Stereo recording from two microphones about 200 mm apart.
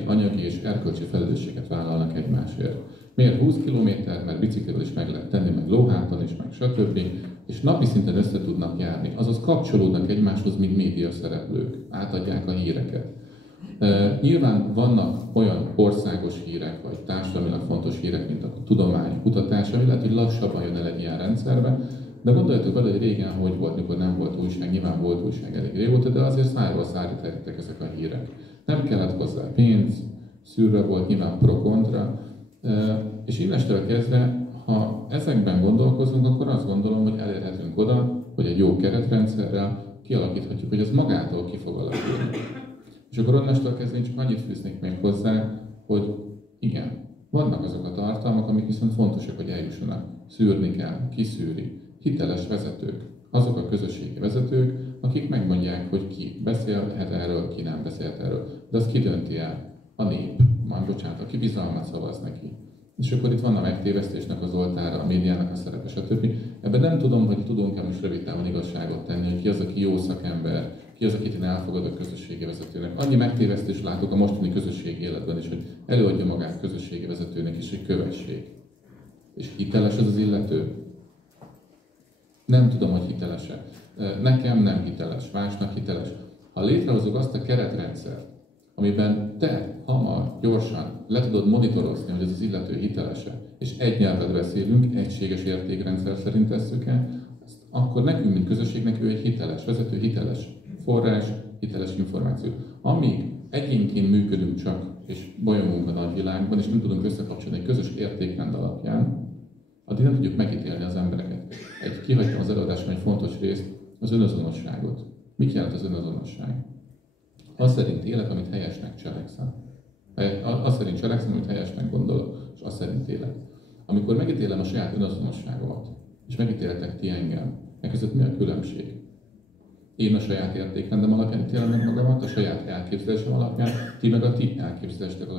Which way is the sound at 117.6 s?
65° right (ahead or behind).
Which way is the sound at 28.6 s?
65° right (ahead or behind).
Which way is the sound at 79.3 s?
65° right (ahead or behind).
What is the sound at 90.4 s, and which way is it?
A man's voice, 65° right (ahead or behind).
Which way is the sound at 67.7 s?
65° right (ahead or behind).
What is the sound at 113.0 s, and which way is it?
A man's voice, 65° right (ahead or behind).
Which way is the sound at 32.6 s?
65° right (ahead or behind).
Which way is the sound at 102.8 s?
65° right (ahead or behind).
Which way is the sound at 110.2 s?
65° right (ahead or behind).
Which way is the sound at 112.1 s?
65° right (ahead or behind).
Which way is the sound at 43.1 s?
65° right (ahead or behind).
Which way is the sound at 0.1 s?
65° right (ahead or behind).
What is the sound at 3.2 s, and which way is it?
A man's voice, 65° right (ahead or behind).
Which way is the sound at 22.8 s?
65° right (ahead or behind).